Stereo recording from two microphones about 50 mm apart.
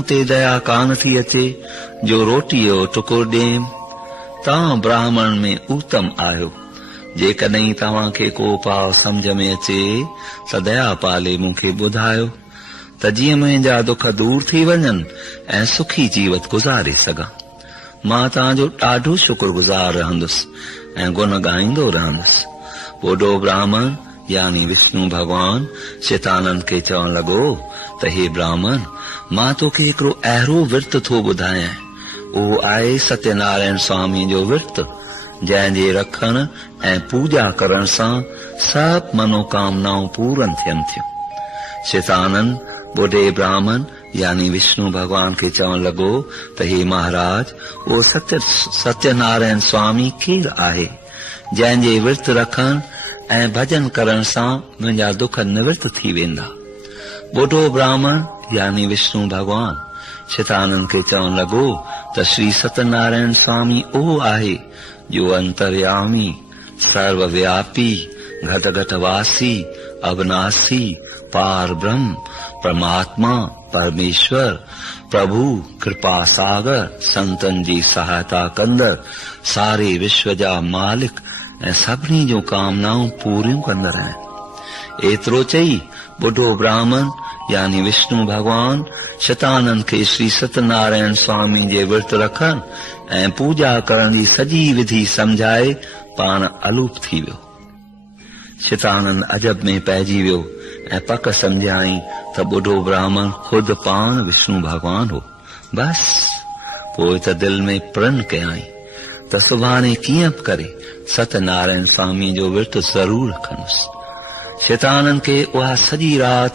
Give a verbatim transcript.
ते दया कान थी अचे जो रोटी जो टुकुर ॾियम। तव्हां ब्राह्मण में उत्तम आहियो। जेकॾहिं तव्हांखे को पाव सम्झ में अचे त दया पाले मूंखे ॿुधायो त जीअं मुंहिंजा दुख दूर थी वञनि ऐं सुखी जीवत गुज़ारे सघां। मां तव्हांजो ॾाढो शुक्रगुज़ार रहंदुसि ऐं गुण ॻाईंदो रहंदुसि। ॿुढो ब्राह्मण यानी विष्णु भगवान शैताननि खे चवण लॻो त हे ब्राह्मण, मां तोखे हिकिड़ो अहिड़ो विर्त थो ॿुधायां। उहो आहे सत्यनारायण स्वामी जो विर्त, जंहिंजे रखण ऐं पूजा करण सां सभु मनोकामनाऊं पूरन थियनि थियूं। शैताननि ॿुढे ब्राह्मण यानी विष्णु भगवान खे चवण लॻो त हे महाराज, उहो सत्य सत्यनारायण स्वामी केरु आहे जंहिंजे विर्त रखण ऐं भजन करण सां मुंहिंजा दुख निवृत्त थी वेंदा। ॿुढो ब्राह्मण यानी विष्णु भगवान शैताननि खे चवण लॻो त श्री सत्यनारायण स्वामी उहो आहे जो अंतर्यामी, सर्वव्यापी, घट घट वासी, अविनाशी, पार ब्रह्म, परमात्मा, परमेश्वर, प्रभु, कृपा सागर, संतन जी सहायता कंदड़, सारे विश्व जा मालिक ऐं सभिनी जूं कामनाऊं पूरियूं कंदड़ आहिनि। एतिरो चई ॿुढो ब्राह्मण यानी विष्णु भगवान शैताननि खे श्री सत्यनारायण स्वामी जे विर्त रखण ऐं पूजा करण जी सॼी विधि समझाए पाण अलूप थी वियो। शैताननि अजब में पइजी वियो ऐं पक समझाई त ॿुढो ब्राह्मण खुद पाण विष्णु भगवान हो। बस पोइ त दिल में प्रण कयाई त सुभाणे कीअं करे सत्यनारायण स्वामी जो विर्त ज़रूर रखंदुसि। शैताननि खे उहा सॼी रात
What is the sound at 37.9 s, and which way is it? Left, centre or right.
A man's voice, centre.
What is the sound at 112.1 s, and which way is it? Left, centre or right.
Speech, right.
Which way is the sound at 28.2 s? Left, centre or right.
Centre.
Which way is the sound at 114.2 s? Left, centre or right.
Right.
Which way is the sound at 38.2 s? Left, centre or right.
Right.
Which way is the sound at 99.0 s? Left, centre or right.
Right.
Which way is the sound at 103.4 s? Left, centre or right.
Right.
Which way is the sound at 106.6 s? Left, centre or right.
Right.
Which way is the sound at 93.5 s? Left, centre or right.
Right.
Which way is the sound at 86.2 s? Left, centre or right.
Right.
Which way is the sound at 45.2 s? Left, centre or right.
Right.